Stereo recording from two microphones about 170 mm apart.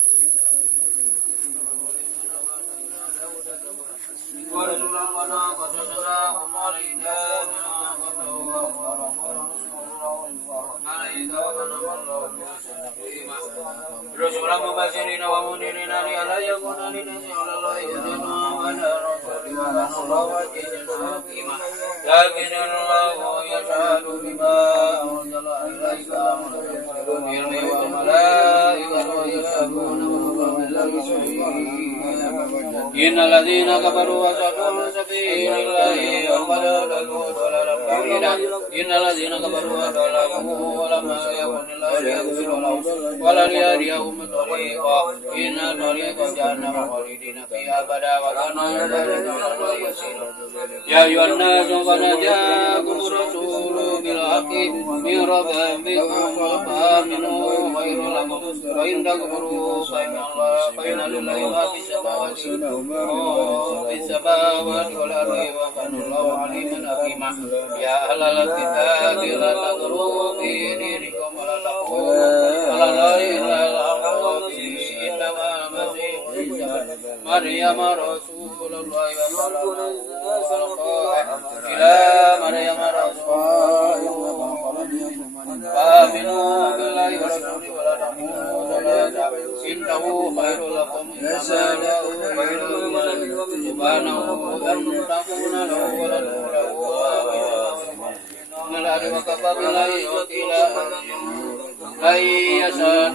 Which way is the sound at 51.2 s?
25° left (ahead or behind).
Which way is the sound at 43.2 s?
5° left (ahead or behind).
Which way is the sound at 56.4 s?
25° left (ahead or behind).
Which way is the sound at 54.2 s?
35° left (ahead or behind).